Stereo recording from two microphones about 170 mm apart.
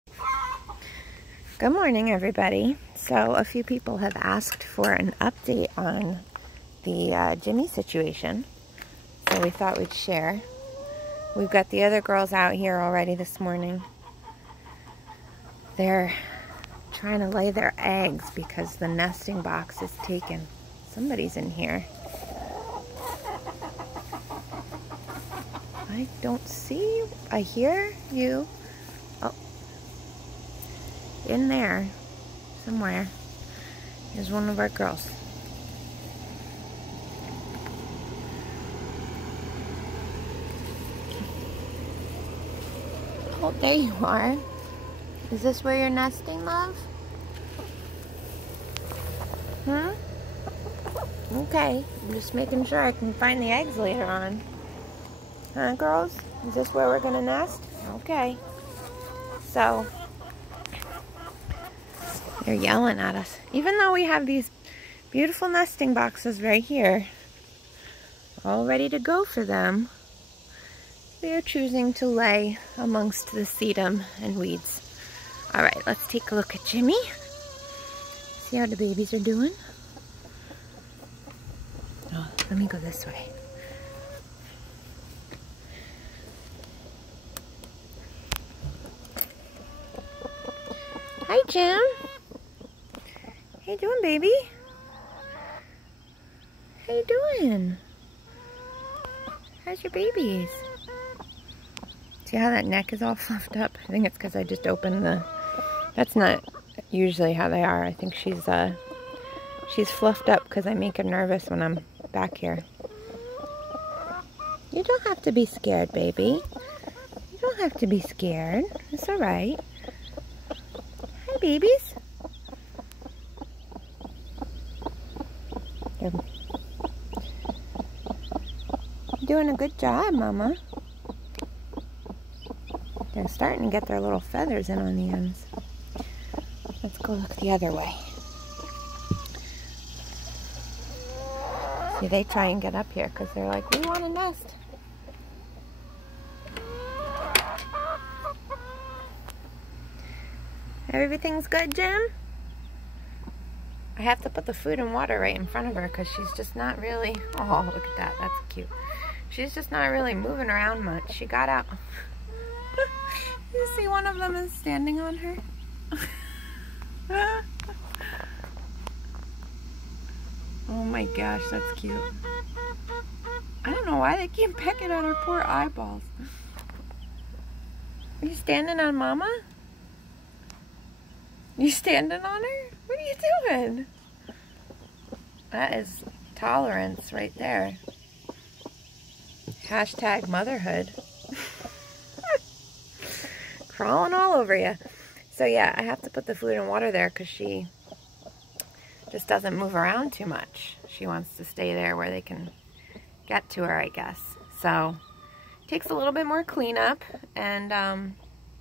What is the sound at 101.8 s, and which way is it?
Speech, 20° right (ahead or behind).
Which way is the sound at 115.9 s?
25° right (ahead or behind).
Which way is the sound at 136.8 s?
25° right (ahead or behind).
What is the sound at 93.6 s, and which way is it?
Speech, 10° right (ahead or behind).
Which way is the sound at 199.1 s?
10° right (ahead or behind).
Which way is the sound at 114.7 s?
25° right (ahead or behind).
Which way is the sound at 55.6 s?
15° right (ahead or behind).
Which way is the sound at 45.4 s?
20° right (ahead or behind).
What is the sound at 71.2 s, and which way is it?
Speech, 25° right (ahead or behind).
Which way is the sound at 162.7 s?
15° right (ahead or behind).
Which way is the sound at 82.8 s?
20° right (ahead or behind).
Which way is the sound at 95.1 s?
55° left (ahead or behind).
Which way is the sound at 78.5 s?
20° right (ahead or behind).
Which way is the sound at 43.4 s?
30° right (ahead or behind).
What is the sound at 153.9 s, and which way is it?
Speech, 5° right (ahead or behind).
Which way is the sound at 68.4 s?
25° right (ahead or behind).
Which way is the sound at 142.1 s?
25° right (ahead or behind).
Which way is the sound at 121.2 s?
10° right (ahead or behind).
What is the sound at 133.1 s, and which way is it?
Speech, 20° right (ahead or behind).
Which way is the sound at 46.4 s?
25° right (ahead or behind).